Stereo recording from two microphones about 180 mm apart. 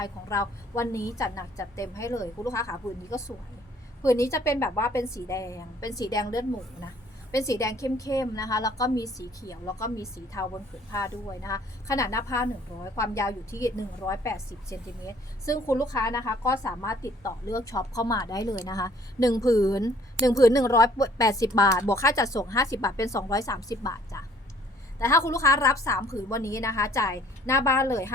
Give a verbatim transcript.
ของเราวันนี้จัดหนักจัดเต็มให้เลยคุณลูกค้าขาผืนนี้ก็สวยผืนนี้จะเป็นแบบว่าเป็นสีแดงเป็นสีแดงเลือดหมูนะเป็นสีแดงเข้มๆนะคะแล้วก็มีสีเขียวแล้วก็มีสีเทาบนผืนผ้าด้วยนะคะขนาดหน้าผ้าหนึ่งร้อยความยาวอยู่ที่หนึ่งร้อยแปดสิบเซนติเมตรซึ่งคุณลูกค้านะคะก็สามารถติดต่อเลือกช็อปเข้ามาได้เลยนะคะหนึ่งผืนหนึ่งผืนหนึ่งร้อยแปดสิบบาทบวกค่าจัดส่งห้าสิบบาทเป็นสองร้อยสามสิบบาทจ้ะแต่ถ้าคุณลูกค้ารับสามผืนวันนี้นะคะจ่ายหน้าบ้านเลย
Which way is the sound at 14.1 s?
15° left (ahead or behind).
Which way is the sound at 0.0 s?
20° left (ahead or behind).